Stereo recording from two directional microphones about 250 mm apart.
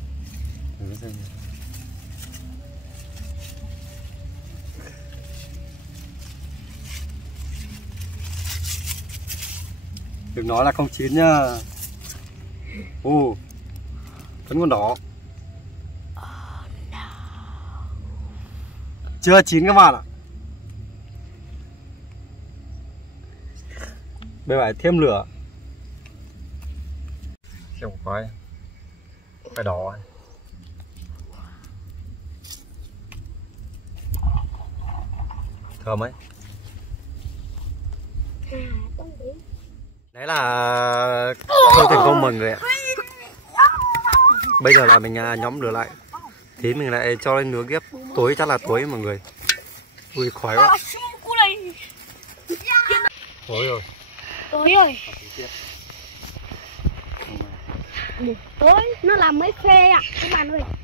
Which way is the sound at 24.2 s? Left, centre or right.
Centre.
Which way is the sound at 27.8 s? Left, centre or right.
Centre.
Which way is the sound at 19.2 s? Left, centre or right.
Centre.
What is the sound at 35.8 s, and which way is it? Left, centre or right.
Speech, centre.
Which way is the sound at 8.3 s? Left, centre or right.
Centre.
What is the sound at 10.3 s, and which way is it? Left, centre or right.
Speech, centre.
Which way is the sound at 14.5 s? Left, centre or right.
Centre.